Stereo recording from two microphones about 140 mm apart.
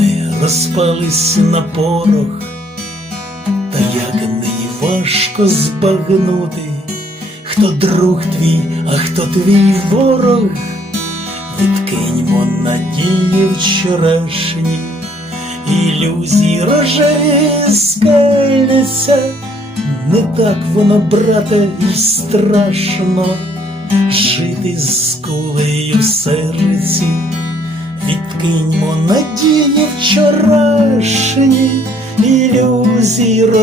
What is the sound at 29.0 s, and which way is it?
Music, 30° right (ahead or behind).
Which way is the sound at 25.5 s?
45° right (ahead or behind).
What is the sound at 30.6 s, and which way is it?
Music, 50° right (ahead or behind).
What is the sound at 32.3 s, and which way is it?
Music, 55° right (ahead or behind).